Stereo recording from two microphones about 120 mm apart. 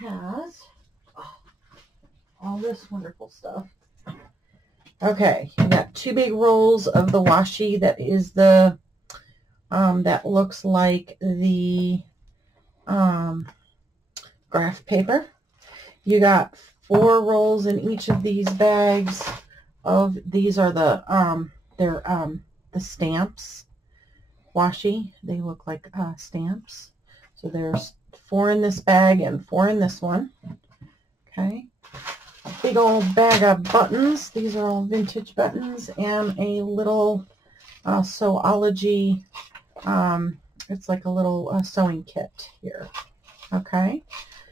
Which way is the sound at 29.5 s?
40° right (ahead or behind).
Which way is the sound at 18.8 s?
20° right (ahead or behind).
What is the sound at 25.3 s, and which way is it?
Speech, 45° right (ahead or behind).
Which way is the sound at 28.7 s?
40° right (ahead or behind).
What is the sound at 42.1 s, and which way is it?
Speech, 45° right (ahead or behind).